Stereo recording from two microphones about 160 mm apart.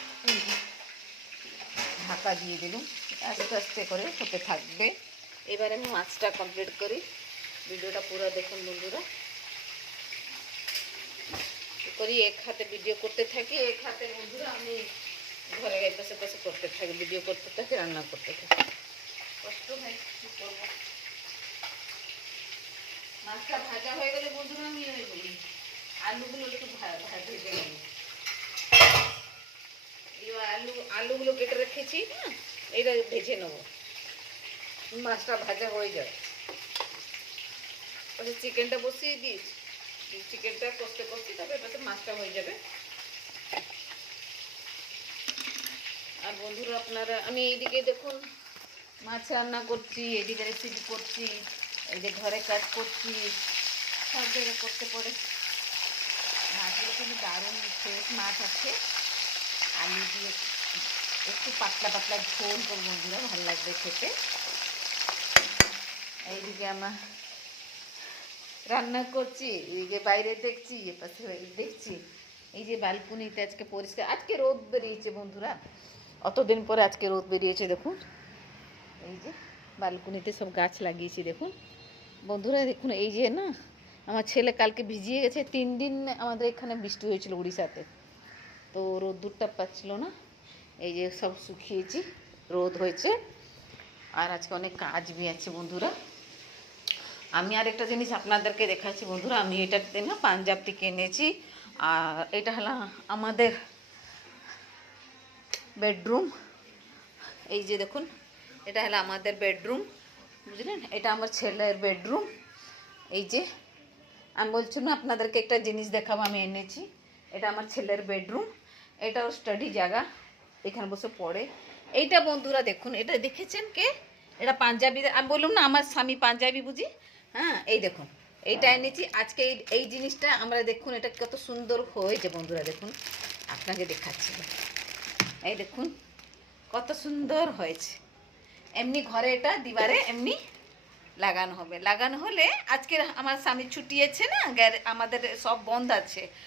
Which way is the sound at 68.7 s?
20° left (ahead or behind).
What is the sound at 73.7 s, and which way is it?
Speech, 40° left (ahead or behind).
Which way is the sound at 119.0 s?
Centre (ahead or behind).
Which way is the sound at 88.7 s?
45° left (ahead or behind).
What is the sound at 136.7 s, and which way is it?
A woman's voice, 5° right (ahead or behind).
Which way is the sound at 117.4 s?
10° left (ahead or behind).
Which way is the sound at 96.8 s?
25° left (ahead or behind).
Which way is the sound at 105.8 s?
20° left (ahead or behind).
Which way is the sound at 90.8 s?
55° left (ahead or behind).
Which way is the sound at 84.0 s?
55° left (ahead or behind).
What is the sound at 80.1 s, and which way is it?
Speech, 35° left (ahead or behind).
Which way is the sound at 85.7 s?
25° left (ahead or behind).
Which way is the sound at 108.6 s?
5° right (ahead or behind).